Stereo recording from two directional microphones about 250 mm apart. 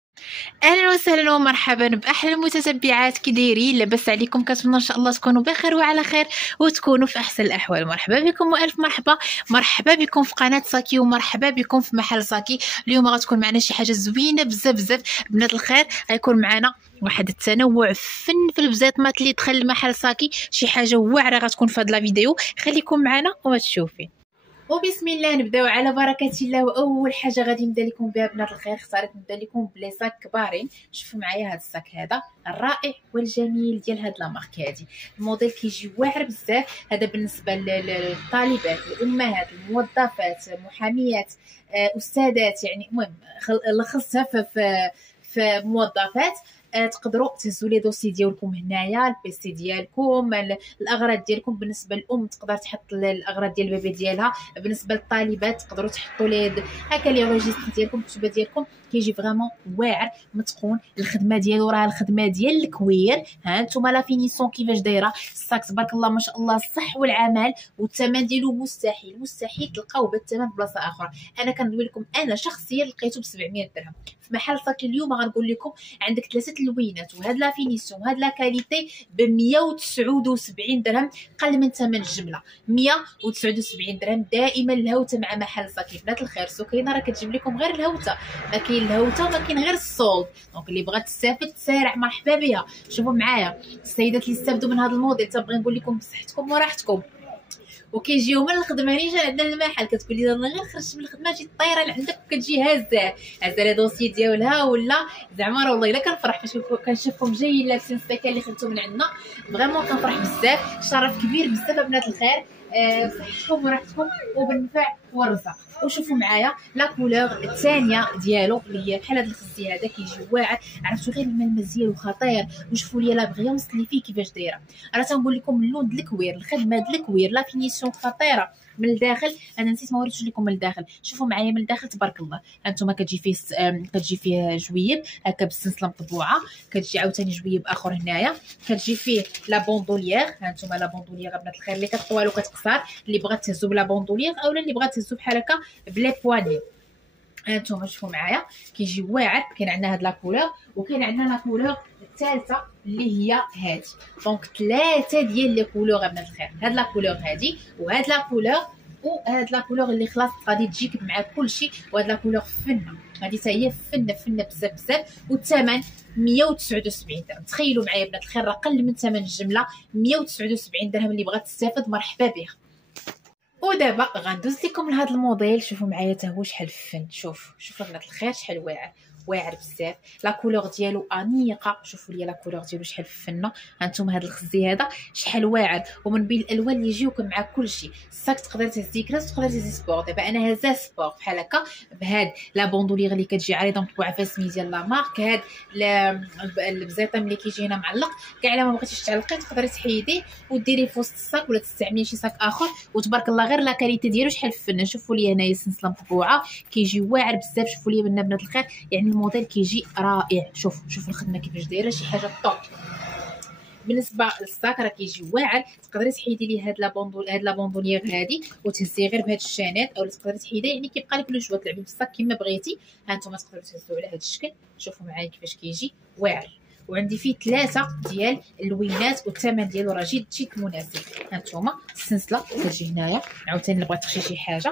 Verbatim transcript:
اهلا وسهلا ومرحبا باحلى المتتبعات، كي دايرين؟ لاباس عليكم؟ كنتمنى ان شاء الله تكونوا بخير وعلى خير وتكونوا في احسن الاحوال. مرحبا بكم والف مرحبا، مرحبا بكم في قناه ساكي ومرحبا بكم في محل ساكي. اليوم غتكون معنا شي حاجه زوينه بزاف بزاف بنات الخير. غيكون معنا واحد التنوع فن في البزيطمات اللي دخل محل ساكي، شي حاجه واعره غتكون في هاد لا فيديو. خليكم معنا وتشوفي. وبسم الله نبداو على بركه الله. واول حاجه غادي نبدا لكم بها بنات الخير، اختاريت نبدا لكم بلي صاك كبارين. شوفوا معايا هذا الصاك هذا الرائع والجميل ديال هاد لا مارك هادي. الموديل كيجي واعر بزاف. هذا بالنسبه للطالبات، الامهات، الموظفات، محاميات، استاذات، يعني المهم لخصتها في في موظفات. تقدروا تهزوا لي دوسي ديالكم هنايا، البيسي ديالكم، الاغراض ديالكم. بالنسبه للام تقدر تحط الاغراض ديال البيبي ديالها. بالنسبه للطالبات تقدروا تحطوا لي هكا لي ريجيستر ديالكم، الكتبه ديالكم. كيجي فريمون واعر متقون. الخدمه ديالو راه الخدمه ديال الكوير. ها نتوما لا فينيسيون كيفاش دايره. الصاك تبارك الله ما شاء الله، الصح والعمل. والثمن ديالو مستحيل مستحيل تلقاوه بالثمن بلاصه اخرى. انا كندوي لكم انا شخصيا لقيته ب سبعمية درهم في محل ساكي. اليوم غنقول لكم عندك ثلاثه اللوينات وهاد لا فينيسيون وهاد لا كاليتي ب مية وتسعة وسبعين درهم، قل من ثمن الجمله. مية وتسعة وسبعين درهم. دائما الهوته مع محل ساكي بنات الخير. سكينه راه كتجيب لكم غير الهوته، ما كاين الهوته وما كاين غير الصولد. دونك اللي بغات تستافد تسارع مرحبا بها. شوفوا معايا السيدات اللي استافدوا من هذا الموديل، تبغي نقول لكم بصحتكم وراحتكم. وكيجيو من الخدمه رجال عندنا المحل، كتقول لي انا غير خرجت من الخدمه جيت طايره لعندك وكتجي هازاه هازه لي دوسي ديالها. ولا زعما راه والله الا كنفرح فاش كنشوفكم جايين لابسين السكه اللي خدمتوا من عندنا. فريمون كنفرح بزاف، شرف كبير بزاف بنات الخير. بصحتكم وراحتكم وبالنفع والرزق. وشوفوا معايا لا كولور الثانيه ديالو اللي هي بحال هذا الخزي هذا كيجي واعر. عرفتوا غير الملمس ديالو خطير. وشوفوا لي لا بغيونس اللي فيه كيفاش دايره. راه تنقول لكم اللون د الكوير، الخدمه د الكوير، لا فينيسيون خطيره من الداخل. انا نسيت ما وريتش لكم من الداخل. شوفوا معايا من الداخل تبارك الله. هانتوما كتجي فيه كتجي فيه جويب هكا بالسلسله مطبوعه، كتجي عاوتاني جويب اخر هنايا، كتجي فيه لا بوندوليير. هانتوما لا بوندوليير بنات الخير اللي كطوال وكتقصر، اللي بغات تهزو بلا بوندوليير اولا اللي بغات تهزو بحال هكا بلي بواني. هانتوما شوفوا معايا كيجي واعر. كاين عندنا هاد لا كولور وكاين عندنا لا كولور الثالثه اللي هي هادي. دونك ثلاثه ديال لي كولور بنات الخير. هاد لا كولور هادي وهاد لا كولور وهاد لا كولور اللي خلاص غادي تجيك مع كلشي. وهاد لا كولور فنه هادي حتى هي فنه فنه بزاف بزاف. والثمن مية وتسعة وسبعين درهم. تخيلوا معايا بنات الخير راه قل من ثمن الجمله. مية وتسعة وسبعين درهم. اللي بغات تستافد مرحبا بها. ودابا غندوز لكم لهذا الموديل. شوفوا معايا حتى هو شحال فن. شوف شوفوا بنات الخير شحال واعر واعر بزاف. لا كولور ديالو انيقه. شوفوا لي لا كولور ديالو شحال فنه. هانتوما هذا الخزي هذا شحال واعر ومن بين الالوان اللي يجيوكم مع كلشي. الصاك تقدر تهزي كلاس تقدر تهزي سبور. دابا انا هزا سبور بحال هكا بهاد لا بوندوليغ اللي كتجي عريضه مطبوعه في اسمي ديال لا مارك. هاد البزيطه ملي كيجي هنا معلق كاع الا ما بغيتيش تعلقيه تقدري تحيديه وديريه في وسط الصاك ولا تستعملي شي صاك اخر. وتبارك الله غير لا كاليتي ديالو شحال فن. شوفوا لي هنايا سلسله مطبوعه كيجي واعر بزاف. شوفوا لي بنا بنات الخير يعني الموديل كيجي رائع. شوفوا شوفوا الخدمه كيفاش دايره شي حاجه طوب. بالنسبه للصاك راه كيجي واعر. تقدري تحيدي ليه هاد لا بوندول هاد لا بوندوليير هادي وتهزيه غير بهاد الشانات اولا تقدري تحيديه يعني كيبقى لك لو شوا تلعبي بالصاك كما بغيتي. ها نتوما تقدروا تهزوه على هاد الشكل. شوفوا معايا كيفاش كيجي واعر. وعندي فيه ثلاثه ديال اللوينات والثمن ديالو راه جد جد مناسب. ها نتوما السلسله كتجي هنايا. عاوتاني اللي بغات تخشي شي حاجه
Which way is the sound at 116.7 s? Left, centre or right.
Centre.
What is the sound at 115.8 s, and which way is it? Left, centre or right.
Speech, centre.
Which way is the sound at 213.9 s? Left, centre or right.
Centre.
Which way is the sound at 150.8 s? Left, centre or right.
Centre.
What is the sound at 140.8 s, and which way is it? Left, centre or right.
Speech, centre.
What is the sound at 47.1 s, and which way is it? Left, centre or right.
A woman's voice, centre.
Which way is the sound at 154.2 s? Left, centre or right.
Centre.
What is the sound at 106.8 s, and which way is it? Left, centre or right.
A woman's voice, centre.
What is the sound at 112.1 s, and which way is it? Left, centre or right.
A woman's voice, centre.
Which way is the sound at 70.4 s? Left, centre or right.
Centre.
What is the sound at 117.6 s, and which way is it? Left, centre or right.
A woman's voice, centre.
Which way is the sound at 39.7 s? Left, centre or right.
Centre.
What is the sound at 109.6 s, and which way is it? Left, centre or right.
A woman's voice, centre.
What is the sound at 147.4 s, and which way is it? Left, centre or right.
Speech, centre.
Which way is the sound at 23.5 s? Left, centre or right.
Centre.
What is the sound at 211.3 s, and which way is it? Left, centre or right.
A woman's voice, centre.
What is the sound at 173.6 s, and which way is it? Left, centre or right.
Speech, centre.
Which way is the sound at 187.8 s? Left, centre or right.
Centre.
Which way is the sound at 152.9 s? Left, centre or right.
Left.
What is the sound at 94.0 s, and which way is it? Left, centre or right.
A woman's voice, centre.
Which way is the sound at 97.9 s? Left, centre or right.
Centre.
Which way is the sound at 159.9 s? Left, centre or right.
Centre.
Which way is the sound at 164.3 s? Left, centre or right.
Centre.